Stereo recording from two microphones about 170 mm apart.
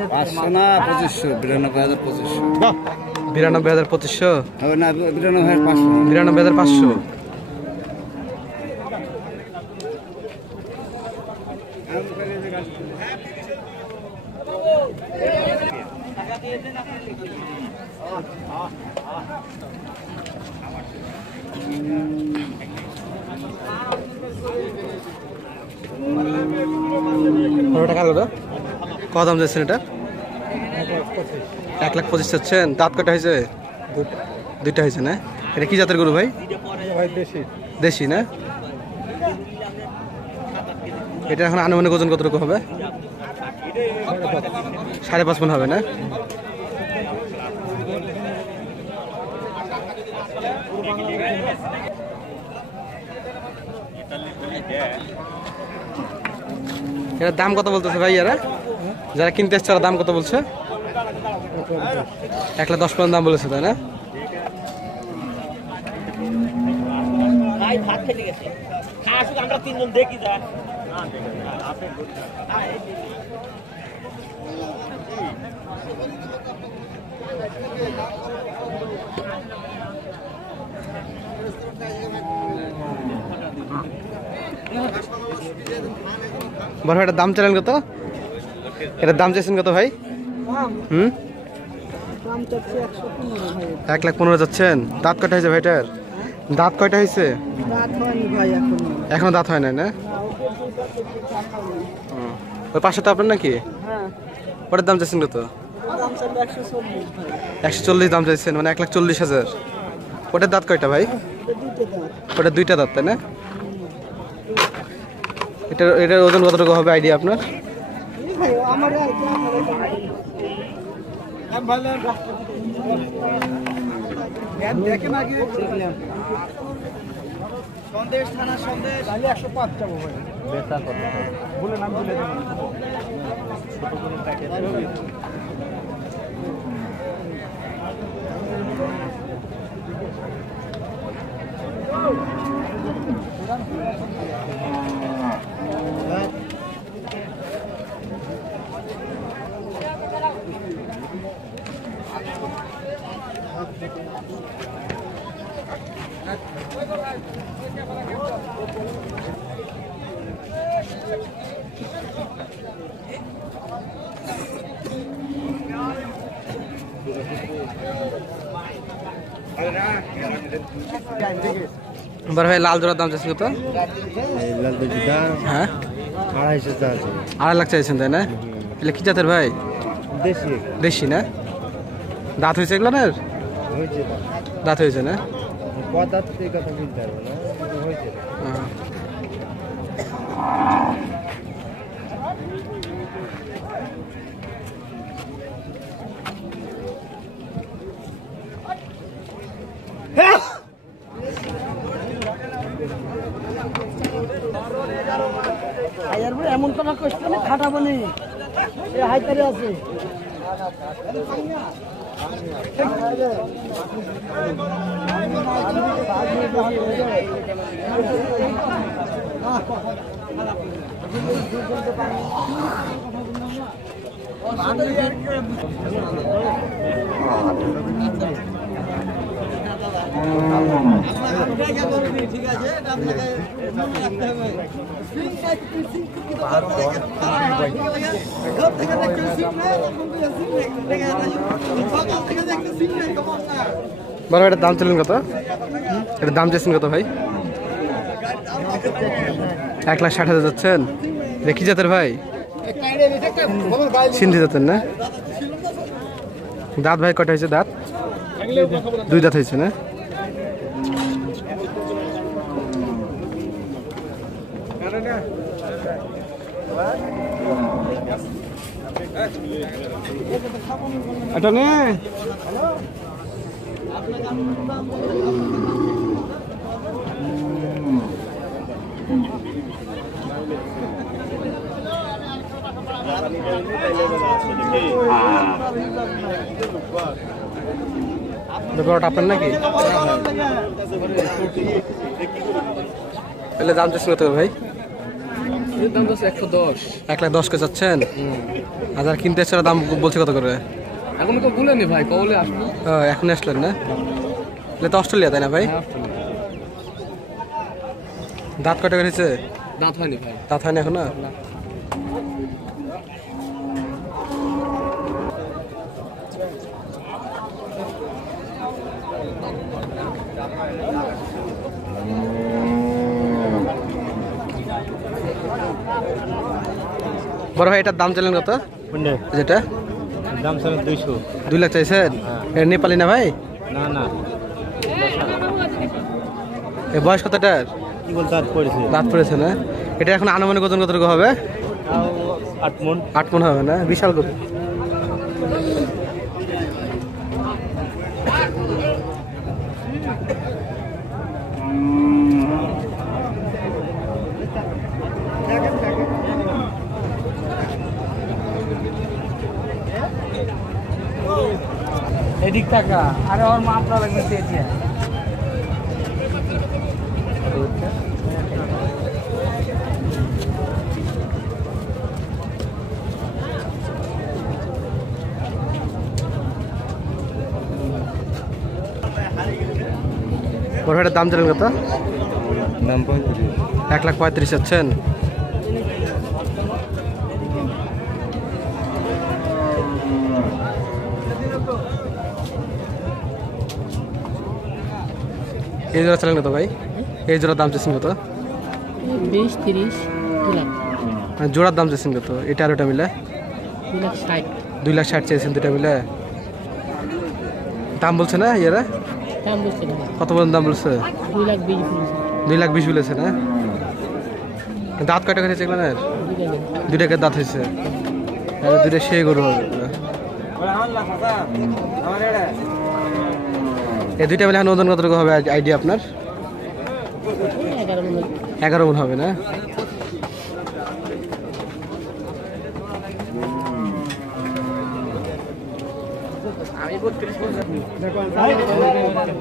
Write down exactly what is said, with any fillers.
পাঁচশো না পঁচিশশো বিরানব্বই হাজার পঁচিশশো বিরানব্বই হাজার পঁচিশশো না বিরানব্বই হাজার পাঁচশো বিরানব্বই হাজার পাঁচশো কত দাম যাচ্ছেন এটা এক লাখ পঁচিশ চাচ্ছেন দাঁত কটা হয়েছে দুইটা হয়েছে না এটা কি জাতের গরু ভাই দেশি না এটা এখন আনুমানিক ওজন কতটুকু হবে সাড়ে পাঁচ মণ হবে না এটার দাম কত বলতেছে ভাই এরা যারা কিনতে এসছে দাম কত বলছে এক লাখ দশ পর্যন্ত দাম বলেছে তাই না বড় এটার দাম চাইলেন কত এটার দাম চাইছেন কত ভাই হুম এক লাখ পনেরো যাচ্ছেন দাঁত কয়টা হয়েছে ভাইটার দাঁত কয়টা হয়েছে এখনো দাঁত হয় নাই না ওই পাশে তো আপনার নাকি ওটার দাম চাইছেন কত একশো চল্লিশ দাম চাইছেন মানে এক লাখ চল্লিশ হাজার ওটার দাঁত কয়টা ভাই ওটা দুইটা দাঁত তাই না এটা এটার ওজন কতটুকু হবে আইডিয়া আপনার বড় ভাই লাল জোড়ার দাম চাইছেন কত হ্যাঁ আড়াই লাখ চাইছেন তাই না এগুলো কি জাতের ভাই দেশি না দাঁত হয়েছে এগুলো না দাঁত হয়েছে না এমন কথা কষ্ট না খাটাবো নি হাইতারে আছে ঠিক আছে এটা আপনাকে মনে রাখতে হবে সিং সাইড সিং কি তো সব থেকে দেখতে সিং না বন্ধু সিং দেখে সকাল থেকে দেখতে সিং না কেমন না বড় এটা দাম চলেন কত এটা দাম চাইছেন কত ভাই এক লাখ ষাট হাজার যাচ্ছেন দেখি জাতের ভাই সিন্ধি জাতের না দাঁত ভাই কটা হয়েছে দাঁত দুই দাঁত হয়েছে না এটা নে আপনার নাকি দাম চাচ্ছেন কত ভাই একশো দশ এক লাখ দশ কে চাচ্ছেন হাজার কিনতে এসে দাম বলছে কত করে এখন তো বলেনি ভাই কবলে আসবো এখন আসলেন না এটা তো অস্ট্রেলিয়া তাই না ভাই দাঁত কটা করেছে দাঁত হয়নি ভাই দাঁত হয়নি এখন না বড় ভাই এটার দাম চাইলেন কত যেটা দাম চাইলেন দুইশো দুই লাখ চাইছেন নেপালি না ভাই না না এই বয়স কতটার দাঁত পড়েছে দাঁত পড়েছে না এটা এখন আনুমানিক ওজন কতটুকু হবে আট মণ আট মণ হবে না বিশাল গরু এদিক টাকা আরে ওর মা আপনার লাগবে চেয়েছে বড়টার দাম জানেন কত দাম পঁয়ত্রিশ এক লাখ পঁয়ত্রিশ আছেন এই জোড়া চালেন কত ভাই এই জোড়ার দাম চাইছেন কত বিশ তিরিশ জোড়ার দাম চাইছেন কত এটা আর ওটা মিলে দুই লাখ ষাট দুই লাখ ষাট চাইছেন দুটা মিলে দাম বলছে না ইয়ারা দাম বলছে না কত পর্যন্ত দাম বলছে দুই লাখ বিশ দুই লাখ বিশ বলেছে না দাঁত কয়টা হয়েছে এগুলো না দুই টাকার দাঁত হয়েছে দুইটা সেই গরু হবে এই দুইটা মিলে এখন ওজন কতটুকু হবে আইডিয়া আপনার এগারো মণ হবে না আমি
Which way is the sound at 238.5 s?
50° right (ahead or behind).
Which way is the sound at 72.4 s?
50° left (ahead or behind).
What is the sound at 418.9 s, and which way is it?
Speech, 5° left (ahead or behind).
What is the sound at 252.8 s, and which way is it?
Speech, 65° left (ahead or behind).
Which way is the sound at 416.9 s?
Centre (ahead or behind).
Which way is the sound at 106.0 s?
35° right (ahead or behind).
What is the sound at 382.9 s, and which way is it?
Speech, 50° left (ahead or behind).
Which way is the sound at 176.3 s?
60° right (ahead or behind).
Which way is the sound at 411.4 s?
45° right (ahead or behind).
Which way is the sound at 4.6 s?
60° left (ahead or behind).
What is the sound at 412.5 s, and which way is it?
Speech, centre (ahead or behind).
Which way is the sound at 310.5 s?
10° left (ahead or behind).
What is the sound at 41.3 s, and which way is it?
A man's voice, 5° left (ahead or behind).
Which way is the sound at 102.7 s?
Centre (ahead or behind).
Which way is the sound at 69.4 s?
45° left (ahead or behind).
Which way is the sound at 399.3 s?
50° right (ahead or behind).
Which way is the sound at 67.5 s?
50° left (ahead or behind).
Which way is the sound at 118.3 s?
45° right (ahead or behind).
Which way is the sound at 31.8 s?
Centre (ahead or behind).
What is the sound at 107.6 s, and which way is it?
Speech, centre (ahead or behind).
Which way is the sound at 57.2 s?
Centre (ahead or behind).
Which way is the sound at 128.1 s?
55° left (ahead or behind).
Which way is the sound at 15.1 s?
60° left (ahead or behind).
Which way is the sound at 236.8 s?
45° right (ahead or behind).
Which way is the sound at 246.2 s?
10° left (ahead or behind).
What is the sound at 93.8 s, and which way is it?
Speech, centre (ahead or behind).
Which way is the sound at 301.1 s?
65° left (ahead or behind).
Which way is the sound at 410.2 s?
Centre (ahead or behind).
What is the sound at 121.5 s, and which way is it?
A man's voice, 40° left (ahead or behind).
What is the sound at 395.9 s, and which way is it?
Speech, centre (ahead or behind).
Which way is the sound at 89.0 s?
Centre (ahead or behind).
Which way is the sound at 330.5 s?
35° right (ahead or behind).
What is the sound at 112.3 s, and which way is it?
Speech, 5° right (ahead or behind).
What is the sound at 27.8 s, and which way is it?
Chatter, 40° right (ahead or behind).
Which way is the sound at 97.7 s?
55° right (ahead or behind).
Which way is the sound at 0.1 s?
55° left (ahead or behind).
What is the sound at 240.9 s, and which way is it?
Speech, 45° right (ahead or behind).